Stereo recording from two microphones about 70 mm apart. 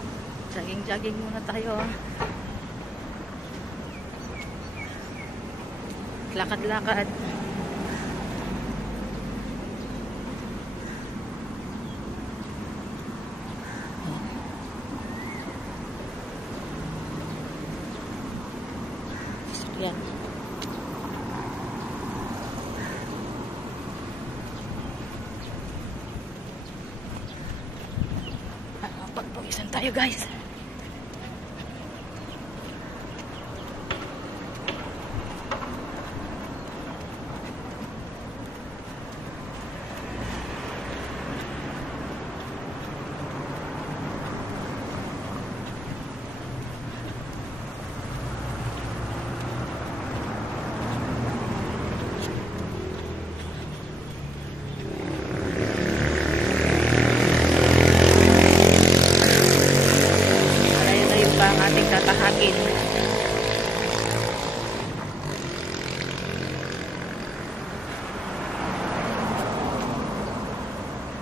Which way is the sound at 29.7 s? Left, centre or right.
Left.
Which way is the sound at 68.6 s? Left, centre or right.
Centre.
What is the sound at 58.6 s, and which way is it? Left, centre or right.
Vehicle, right.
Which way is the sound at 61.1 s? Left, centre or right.
Right.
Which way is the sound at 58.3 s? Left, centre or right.
Right.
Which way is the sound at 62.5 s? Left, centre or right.
Centre.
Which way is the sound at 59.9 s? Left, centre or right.
Centre.